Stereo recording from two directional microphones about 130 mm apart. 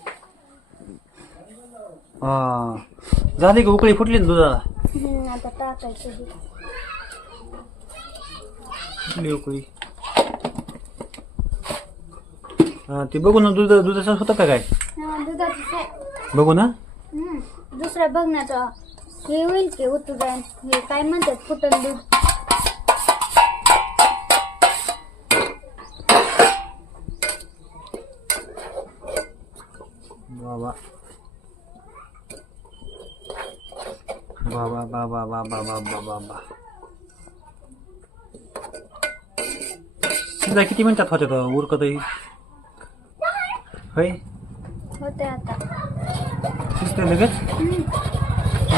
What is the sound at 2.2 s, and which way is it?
Speech, 10° right (ahead or behind).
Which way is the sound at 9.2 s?
10° right (ahead or behind).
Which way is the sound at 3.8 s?
5° right (ahead or behind).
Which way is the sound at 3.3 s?
20° right (ahead or behind).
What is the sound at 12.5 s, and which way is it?
Speech, 10° right (ahead or behind).